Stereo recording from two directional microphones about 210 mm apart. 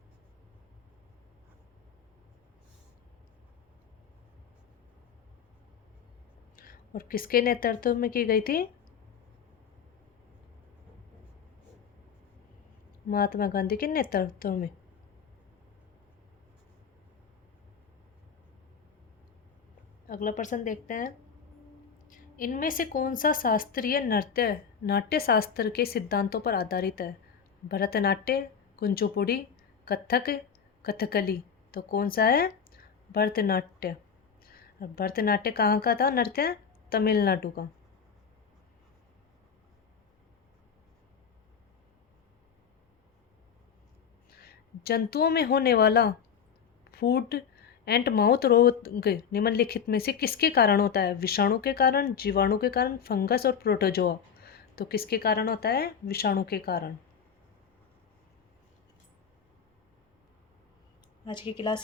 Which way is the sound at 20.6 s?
40° left (ahead or behind).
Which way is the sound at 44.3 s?
45° left (ahead or behind).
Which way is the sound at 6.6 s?
45° left (ahead or behind).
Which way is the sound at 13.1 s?
45° left (ahead or behind).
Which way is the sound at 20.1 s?
40° left (ahead or behind).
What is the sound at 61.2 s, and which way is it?
A woman's voice, 20° left (ahead or behind).